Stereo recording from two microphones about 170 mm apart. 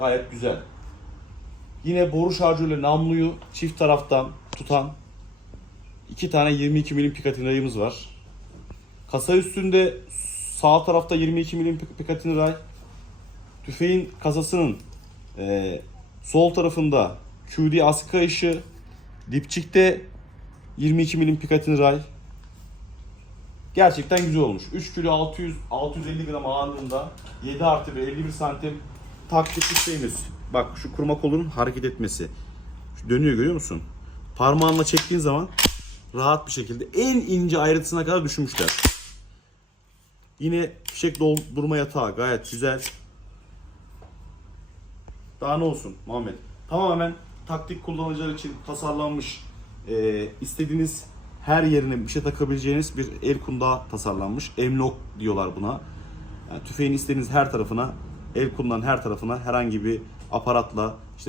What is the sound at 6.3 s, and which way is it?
Speech, 75° left (ahead or behind).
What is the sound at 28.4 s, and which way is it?
Speech, 10° left (ahead or behind).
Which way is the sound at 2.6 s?
35° left (ahead or behind).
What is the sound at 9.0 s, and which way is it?
Speech, 70° left (ahead or behind).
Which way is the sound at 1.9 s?
25° left (ahead or behind).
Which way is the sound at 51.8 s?
35° left (ahead or behind).